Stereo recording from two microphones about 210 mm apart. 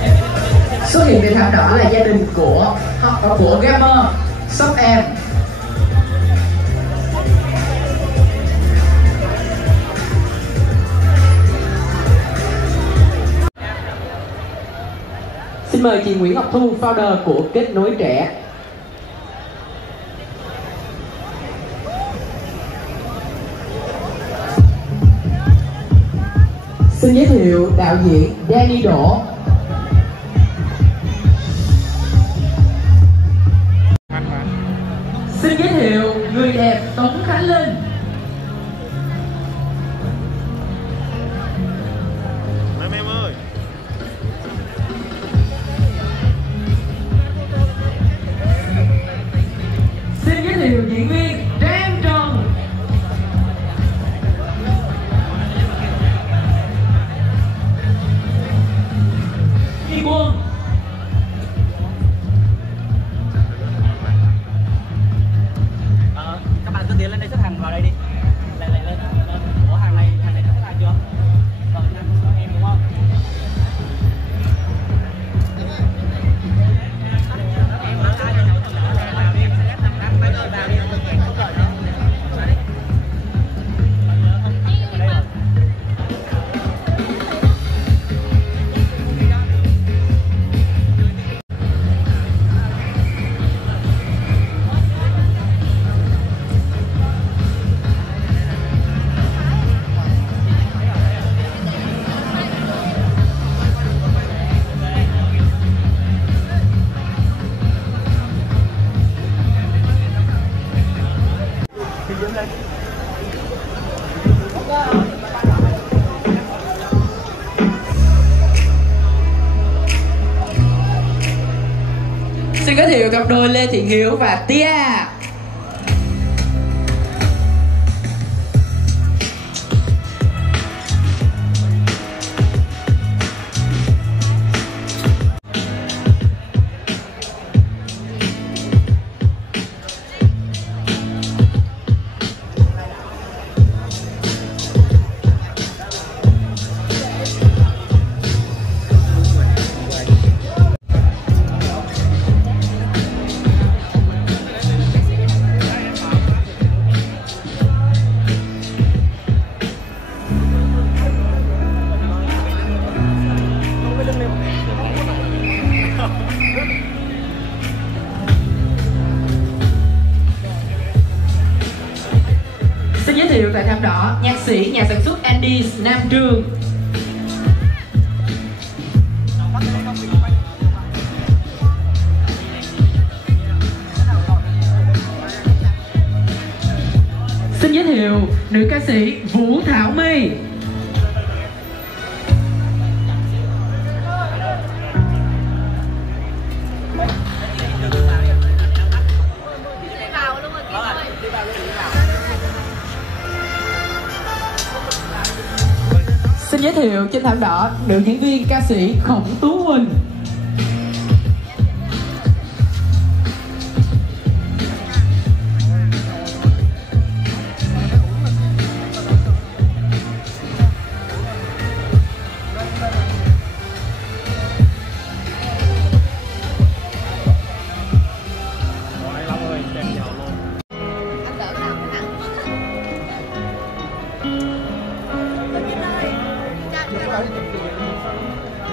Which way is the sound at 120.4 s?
45° right (ahead or behind).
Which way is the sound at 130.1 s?
5° right (ahead or behind).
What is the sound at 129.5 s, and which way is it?
Music, 25° right (ahead or behind).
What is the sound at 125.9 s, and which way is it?
Music, 50° right (ahead or behind).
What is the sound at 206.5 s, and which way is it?
A woman's voice, 25° right (ahead or behind).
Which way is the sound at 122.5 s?
45° right (ahead or behind).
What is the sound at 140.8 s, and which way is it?
Music, 30° left (ahead or behind).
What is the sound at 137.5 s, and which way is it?
Music, 35° left (ahead or behind).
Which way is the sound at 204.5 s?
5° right (ahead or behind).